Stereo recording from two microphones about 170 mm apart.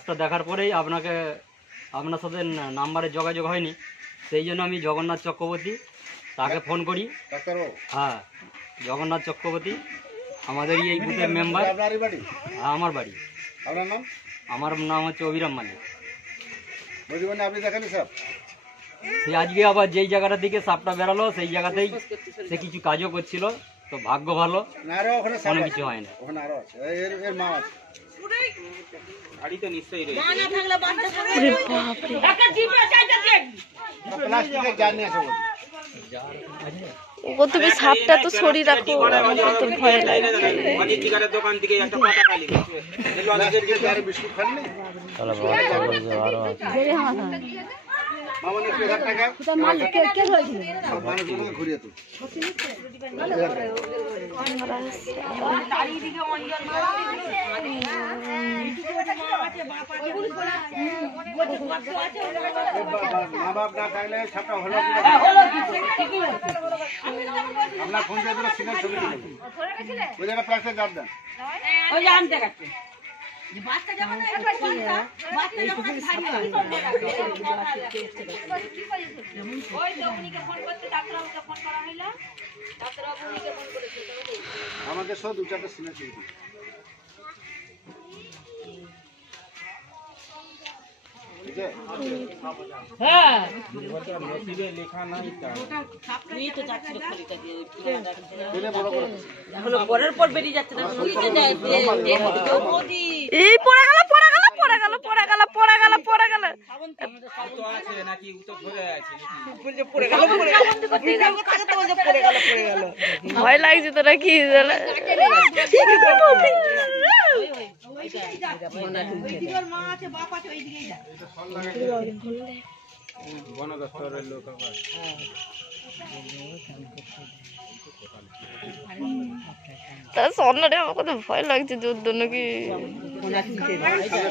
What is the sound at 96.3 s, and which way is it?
Speech, 40° left (ahead or behind).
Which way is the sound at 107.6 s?
30° left (ahead or behind).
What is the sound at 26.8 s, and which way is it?
Speech, 80° right.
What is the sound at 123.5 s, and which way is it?
Speech, 30° left (ahead or behind).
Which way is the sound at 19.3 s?
5° right (ahead or behind).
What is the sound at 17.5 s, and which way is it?
A man's voice, 70° right (ahead or behind).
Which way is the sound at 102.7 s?
45° left (ahead or behind).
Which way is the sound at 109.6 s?
55° right (ahead or behind).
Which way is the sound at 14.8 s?
10° right (ahead or behind).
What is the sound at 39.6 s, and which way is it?
A man's voice, 5° right (ahead or behind).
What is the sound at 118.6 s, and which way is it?
A woman's voice, 50° left (ahead or behind).